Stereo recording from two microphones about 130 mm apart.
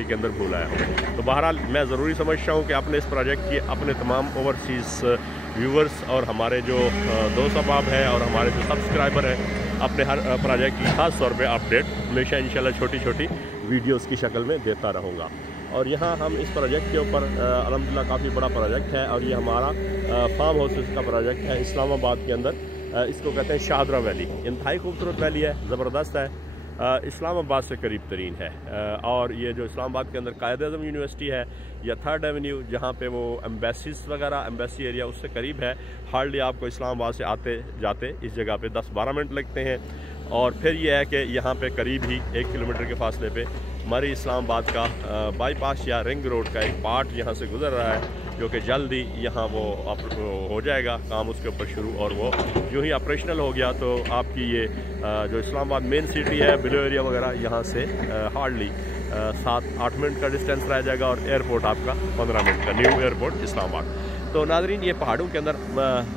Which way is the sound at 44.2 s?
Centre (ahead or behind).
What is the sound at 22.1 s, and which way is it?
Speech, 35° right (ahead or behind).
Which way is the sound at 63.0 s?
5° left (ahead or behind).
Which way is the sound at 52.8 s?
5° left (ahead or behind).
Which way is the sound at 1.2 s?
5° left (ahead or behind).